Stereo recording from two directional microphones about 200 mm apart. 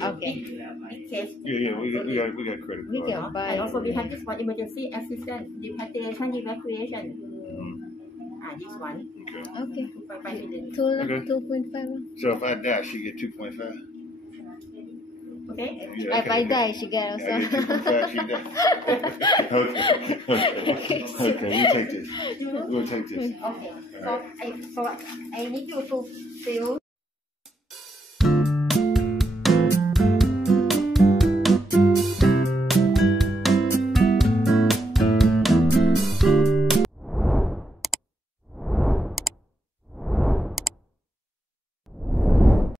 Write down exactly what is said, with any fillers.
Okay. Yeah, yeah, we got, we got, we got credit for it. And also we have this one, emergency assistance, repatriation, evacuation. Mm. Ah, this one. Okay. Okay. two point five million. Two, okay. two point five. So if I die, she get two point five? Okay. Yeah, if okay, I die, she get also. I get two point five, she die. Okay. Okay. Okay, we'll take this. We'll take this. Okay. So, right. I, so I need you to fill.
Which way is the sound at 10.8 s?
25° left (ahead or behind).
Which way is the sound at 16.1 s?
20° left (ahead or behind).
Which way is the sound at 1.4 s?
30° left (ahead or behind).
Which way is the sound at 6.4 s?
15° left (ahead or behind).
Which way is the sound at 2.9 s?
20° left (ahead or behind).